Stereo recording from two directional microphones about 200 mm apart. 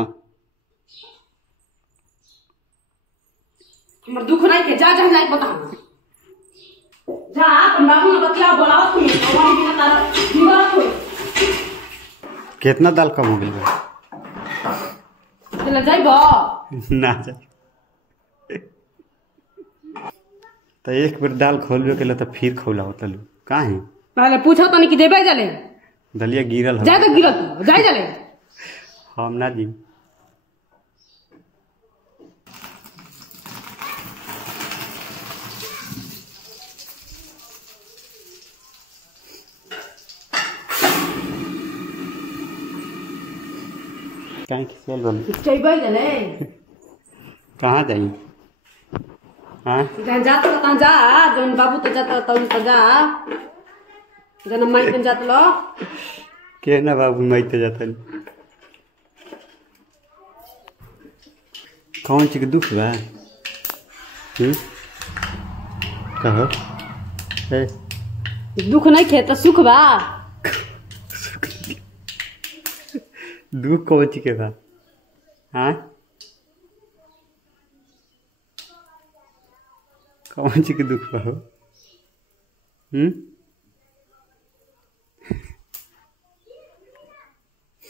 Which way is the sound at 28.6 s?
45° right (ahead or behind).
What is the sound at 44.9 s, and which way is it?
Speech, 15° right (ahead or behind).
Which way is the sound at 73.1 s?
50° right (ahead or behind).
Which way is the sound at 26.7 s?
40° right (ahead or behind).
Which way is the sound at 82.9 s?
50° right (ahead or behind).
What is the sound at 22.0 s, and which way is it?
A man's voice, 50° right (ahead or behind).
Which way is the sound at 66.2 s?
45° right (ahead or behind).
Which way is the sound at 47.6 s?
30° right (ahead or behind).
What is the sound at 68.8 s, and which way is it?
A woman's voice, 25° right (ahead or behind).